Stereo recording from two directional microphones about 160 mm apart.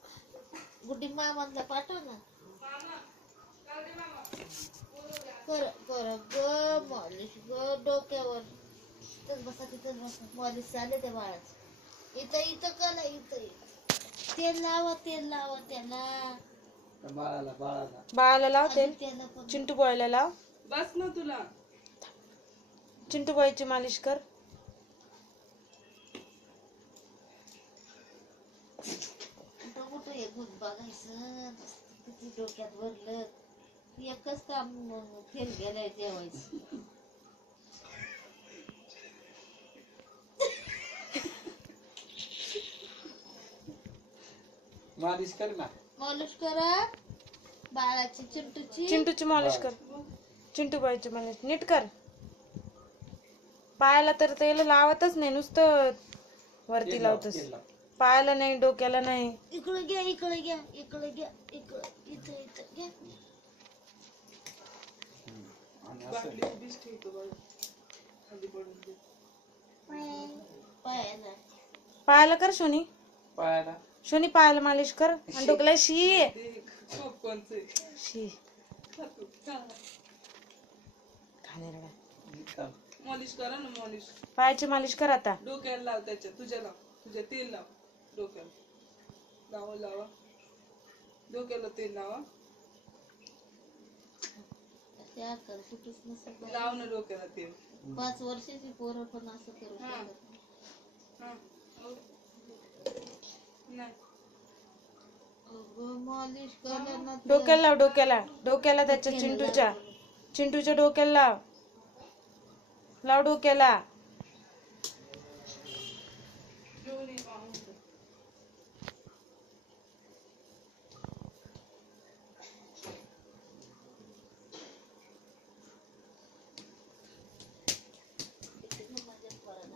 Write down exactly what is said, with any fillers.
गुड्डी मामांना पाठव ना. कर कर ग मॉलिश ग डोक्यावर. तिथंच बसा तिथंच बसा. मॉलिश चालले त्या बाळाचं. इथं इथं कला इथं तेल लावा तेल लावा त्याला. बाळाला बाळाला बाळाला लाव तेल. चिंटू बॉयला लाव. बस ना तुला. चिंटू बॉयची मालिश कर. बघायचं किती डोक्यात भरलं. एकच काम फेल गेलाय जेवायचं. मालिश कर ना. मालिश करा बाळाची चिंटूची. चिंटूची मालिश कर. चिंटू बाईची मालिश नीट कर. पायाला तर तेल लावतच नाही नुसतं वरती लावतच. पायाला नाही डोक्याला नाही. इकडे घ्या इकडे घ्या इकडे घ्या इकडे इथं इथं घ्या. पायाला पायाला कर शोनी. पायाला शोनी पायाला मालिश कर. आणि डोक्याला शी शी मालिश करा ना. मालिश पायाची मालिश कर. आता डोक्याला लाव. त्याच्या तुझ्या लाव. तुझ्या तेल लाव डोक्याला. लावा लावा डोक्याला तेल लावा. लाव ना डोक्याला तेल. पाच वर्षाची पोरं पण असं करू मालिश करा. डोक्याला लाव. डोक्याला डोक्याला त्याच्या चिंटूच्या चिंटूच्या डोक्याला लाव. लाव डोक्याला.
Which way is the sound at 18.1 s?
15° left (ahead or behind).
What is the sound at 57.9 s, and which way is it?
A woman's voice, 25° left (ahead or behind).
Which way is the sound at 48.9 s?
10° left (ahead or behind).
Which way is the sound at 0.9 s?
45° left (ahead or behind).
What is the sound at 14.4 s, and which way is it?
Speech, 40° left (ahead or behind).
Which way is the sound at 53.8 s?
20° left (ahead or behind).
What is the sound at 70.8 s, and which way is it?
A woman's voice, 40° left (ahead or behind).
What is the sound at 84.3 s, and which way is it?
A woman's voice, 20° left (ahead or behind).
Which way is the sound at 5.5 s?
50° left (ahead or behind).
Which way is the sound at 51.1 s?
20° left (ahead or behind).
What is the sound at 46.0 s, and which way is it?
A woman's voice, 30° left (ahead or behind).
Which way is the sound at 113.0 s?
25° left (ahead or behind).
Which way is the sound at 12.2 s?
50° left (ahead or behind).